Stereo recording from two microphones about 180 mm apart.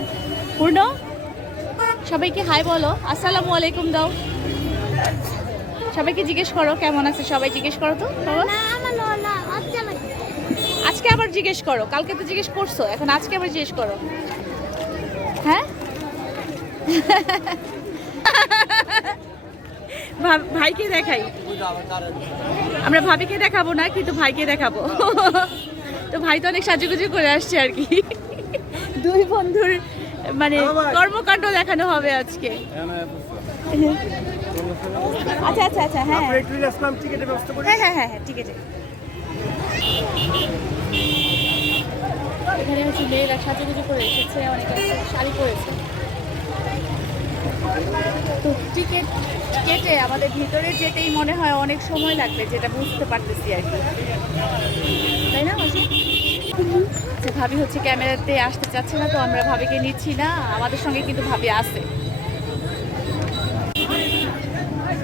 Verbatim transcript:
পূর্ণ সবাইকে হাই বলো, আসসালামু আলাইকুম দাও। সবাইকে জিজ্ঞেস করো কেমন আছে সবাই, জিজ্ঞেস করো তো বাবা। আজকে আবার জিজ্ঞেস করো, কালকে তো জিজ্ঞেস করছো, এখন আজকে আবার জিজ্ঞেস করো। হ্যাঁ ভাইকে দেখাই, আমরা ভাবিকে দেখাবো না কিন্তু ভাইকে দেখাবো। তো ভাই তো অনেক সাজুগুজু করে আসছে আর কি, দুই বন্ধুর মানে কর্মকাণ্ড দেখানো হবে আজকে। আচ্ছা আচ্ছা আচ্ছা হ্যাঁ হ্যাঁ হ্যাঁ হ্যাঁ হ্যাঁ ঠিক আছে। এখানে হচ্ছে মেয়েরা সাজুগুজু করে এসেছে, অনেকে শাড়ি পরেছে। তো টিকিট কেটে আমাদের ভিতরে যেতেই মনে হয় অনেক সময় লাগবে, যেটা বুঝতে পারতেছি আর কি, তাই না মাসি? ভাবি হচ্ছে ক্যামেরাতে আসতে চাচ্ছে না, তো আমরা ভাবিকে নিচ্ছি না, আমাদের সঙ্গে কিন্তু ভাবি আছে।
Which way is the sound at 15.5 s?
10° right (ahead or behind).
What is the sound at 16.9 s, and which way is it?
Speech, 10° right (ahead or behind).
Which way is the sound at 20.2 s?
5° left (ahead or behind).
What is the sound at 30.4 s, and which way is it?
A woman's voice, centre (ahead or behind).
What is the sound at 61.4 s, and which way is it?
Speech, centre (ahead or behind).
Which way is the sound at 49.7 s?
20° left (ahead or behind).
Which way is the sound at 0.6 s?
Centre (ahead or behind).